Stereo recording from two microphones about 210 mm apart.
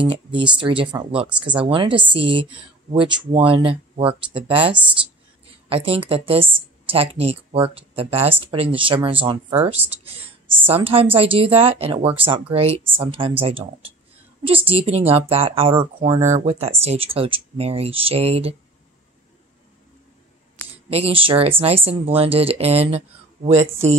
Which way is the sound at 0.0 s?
25° right (ahead or behind).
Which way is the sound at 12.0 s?
25° right (ahead or behind).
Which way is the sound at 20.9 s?
25° right (ahead or behind).